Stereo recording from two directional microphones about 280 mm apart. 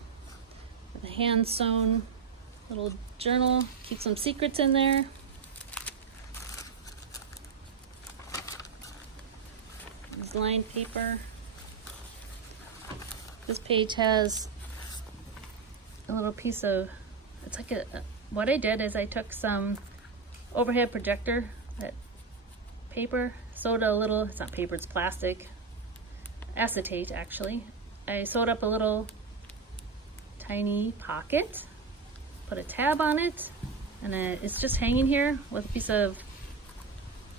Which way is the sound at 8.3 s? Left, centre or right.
Centre.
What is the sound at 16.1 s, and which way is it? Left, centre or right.
A woman's voice, centre.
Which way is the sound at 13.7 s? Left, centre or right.
Centre.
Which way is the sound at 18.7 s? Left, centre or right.
Centre.